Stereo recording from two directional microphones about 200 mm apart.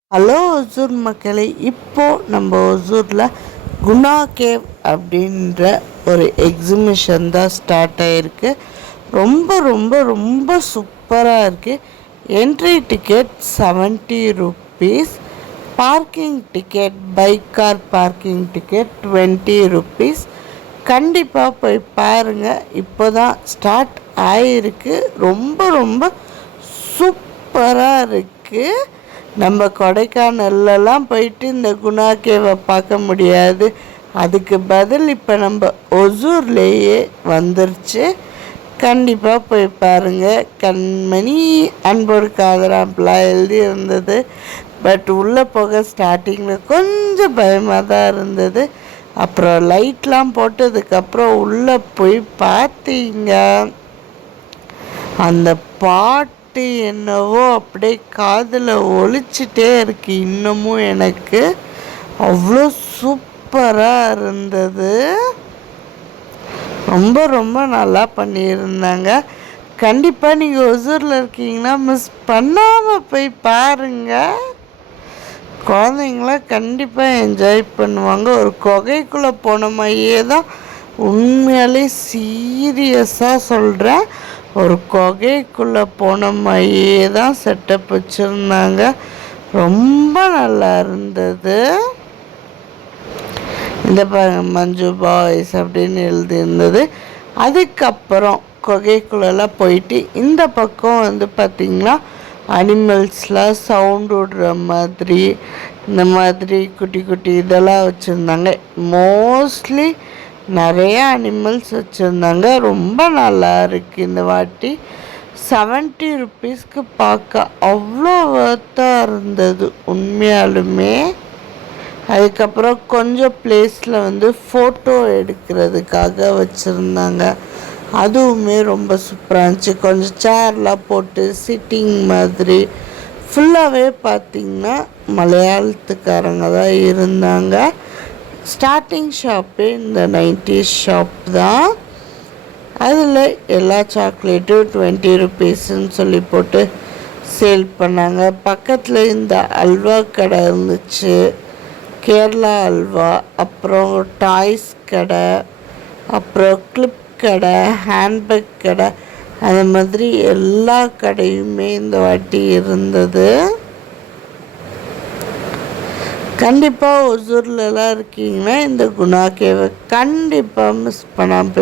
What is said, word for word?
Hello Hosur மக்களை, இப்போது நம்ம ஒசூரில் குணா கேவ் அப்படின்ற ஒரு எக்ஸிபிஷன் தான் ஸ்டார்ட் ஆகிருக்கு. ரொம்ப ரொம்ப ரொம்ப சூப்பராக இருக்குது. Entry ticket seventy rupees, parking ticket bike car parking ticket twenty rupees. கண்டிப்பாக போய் பாருங்கள். இப்போ தான் ஸ்டார்ட் ஆகிருக்கு. ரொம்ப ரொம்ப சூப்பராக இருக்குது. நம்ம கொடைக்கானல்லாம் போயிட்டு இந்த குணா கேவை பார்க்க முடியாது. அதுக்கு பதில் இப்போ நம்ம ஒசூர்லேயே வந்துருச்சு. கண்டிப்பாக போய் பாருங்கள். கண்மணி அன்போடு காதலாம்லாம் எழுதி இருந்தது. பட் உள்ளே போக ஸ்டார்டிங்கில் கொஞ்சம் பயமாக தான் இருந்தது. அப்புறம் லைட்லாம் போட்டதுக்கப்புறம் உள்ளே போய் பார்த்தீங்க, அந்த பாட்டு என்னவோ அப்படியே காதில் ஒலிச்சிட்டே இருக்கு இன்னமும். எனக்கு அவ்வளோ சூப்பராக இருந்தது. ரொம்ப ரொம்ப நல்லா பண்ணியிருந்தாங்க. கண்டிப்பாக நீங்கள் ஒசூரில் இருக்கீங்கன்னா மிஸ் பண்ணாமல் போய் பாருங்கள். குழந்தைங்களாம் கண்டிப்பாக என்ஜாய் பண்ணுவாங்க. ஒரு குகைக்குள்ளே போன மாதிரியே தான், உண்மையாலே சீரியஸாக சொல்கிறேன். ஒரு குகைக்குள்ளே போன மாதிரியே தான் செட்டப் வச்சுருந்தாங்க. ரொம்ப நல்லா இருந்தது. இந்த பாருங்க, மஞ்சு பாய்ஸ் அப்படின்னு எழுதியிருந்தது. அதுக்கப்புறம் குகைக்குள்ளெல்லாம் போயிட்டு இந்த பக்கம் வந்து பார்த்திங்கன்னா அனிமல்ஸ்லாம் சவுண்ட் விடுற மாதிரி இந்த மாதிரி குட்டி குட்டி இதெல்லாம் வச்சுருந்தாங்க. மோஸ்ட்லி நிறையா அனிமல்ஸ் வச்சுருந்தாங்க. ரொம்ப நல்லா இருக்குது. இந்த வாட்டி செவன்ட்டி ருப்பீஸ்க்கு பார்க்க அவ்வளோ ஒர்த்தாக இருந்தது உண்மையாலுமே. அதுக்கப்புறம் கொஞ்சம் பிளேஸில் வந்து ஃபோட்டோ எடுக்கிறதுக்காக வச்சுருந்தாங்க. அதுவுமே ரொம்ப சூப்பராக இருந்துச்சு. கொஞ்சம் சேர்லாம் போட்டு சிட்டிங் மாதிரி ஃபுல்லாகவே பார்த்திங்கன்னா மலையாளத்துக்காரங்க தான் இருந்தாங்க. ஸ்டார்டிங் ஷாப்பே இந்த நைன்டிஸ் ஷாப் தான். அதில் எல்லா சாக்லேட்டும் டுவெண்ட்டி ருப்பீஸ்ன்னு சொல்லி போட்டு சேல் பண்ணாங்க. பக்கத்தில் இந்த அல்வா கடை இருந்துச்சு, கேரளா அல்வா. அப்புறம் டாய்ஸ் கடை, அப்புறம் கிளிப் கடை, ஹேண்ட்பேக் கடை, அது மாதிரி எல்லா கடையுமே இந்த வாட்டி இருந்தது. கண்டிப்பாக ஒசூர்லலாம் இருக்கீங்கன்னா இந்த குணா கேவை கண்டிப்பாக மிஸ் பண்ணாமல்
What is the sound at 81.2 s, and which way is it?
Speech, 10° left (ahead or behind).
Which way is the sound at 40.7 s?
10° left (ahead or behind).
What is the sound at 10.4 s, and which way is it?
A woman's voice, 10° right (ahead or behind).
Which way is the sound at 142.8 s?
10° right (ahead or behind).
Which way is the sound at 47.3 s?
5° right (ahead or behind).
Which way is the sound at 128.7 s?
15° right (ahead or behind).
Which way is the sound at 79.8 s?
5° right (ahead or behind).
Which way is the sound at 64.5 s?
5° right (ahead or behind).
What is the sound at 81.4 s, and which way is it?
Speech, 5° right (ahead or behind).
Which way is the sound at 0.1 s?
20° right (ahead or behind).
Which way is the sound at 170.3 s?
5° right (ahead or behind).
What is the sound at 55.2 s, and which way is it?
Speech, 5° right (ahead or behind).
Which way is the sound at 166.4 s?
5° right (ahead or behind).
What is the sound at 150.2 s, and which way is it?
Speech, 5° right (ahead or behind).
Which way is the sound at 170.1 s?
5° left (ahead or behind).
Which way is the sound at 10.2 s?
Centre (ahead or behind).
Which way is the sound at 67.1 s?
Centre (ahead or behind).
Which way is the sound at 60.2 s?
10° left (ahead or behind).